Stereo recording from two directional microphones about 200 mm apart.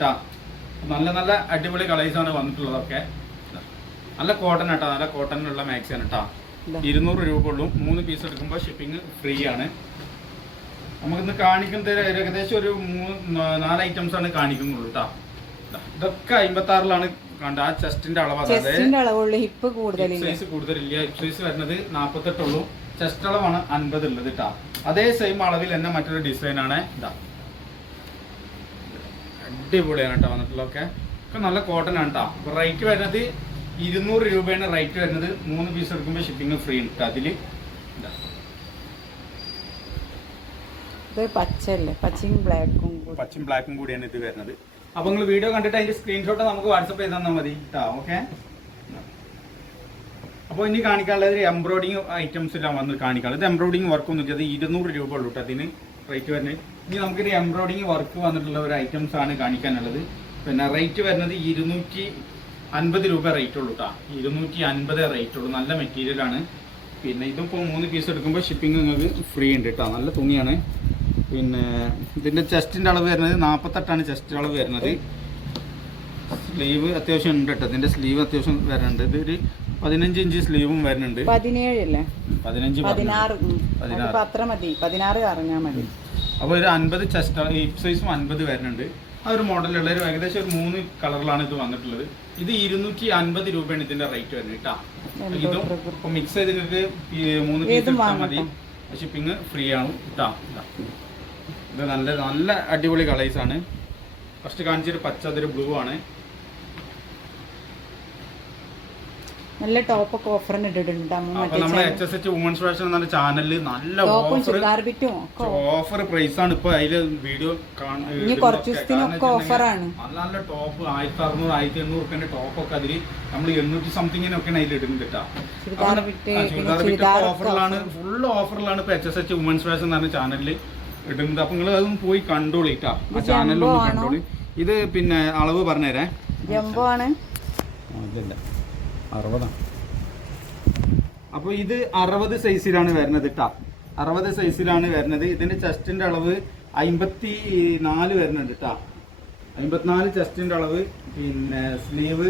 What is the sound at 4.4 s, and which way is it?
Speech, 5° right (ahead or behind).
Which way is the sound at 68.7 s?
10° left (ahead or behind).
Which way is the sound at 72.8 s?
20° right (ahead or behind).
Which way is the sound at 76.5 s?
10° right (ahead or behind).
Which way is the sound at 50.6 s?
5° right (ahead or behind).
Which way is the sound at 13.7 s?
Centre (ahead or behind).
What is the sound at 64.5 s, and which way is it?
A man's voice, centre (ahead or behind).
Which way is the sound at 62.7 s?
5° right (ahead or behind).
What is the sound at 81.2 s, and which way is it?
Speech, 30° right (ahead or behind).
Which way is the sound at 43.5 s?
5° right (ahead or behind).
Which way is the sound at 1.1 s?
5° left (ahead or behind).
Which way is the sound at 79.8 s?
Centre (ahead or behind).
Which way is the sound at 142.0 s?
5° right (ahead or behind).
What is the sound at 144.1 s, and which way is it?
Speech, 25° right (ahead or behind).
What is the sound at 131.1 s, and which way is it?
Speech, centre (ahead or behind).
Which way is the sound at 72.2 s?
Centre (ahead or behind).